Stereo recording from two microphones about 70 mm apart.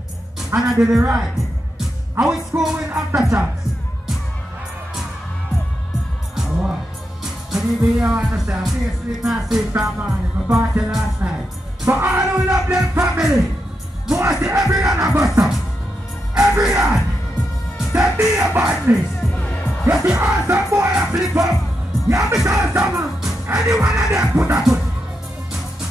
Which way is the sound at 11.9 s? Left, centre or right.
Right.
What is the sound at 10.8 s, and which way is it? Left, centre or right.
Music, centre.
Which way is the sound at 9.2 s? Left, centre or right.
Centre.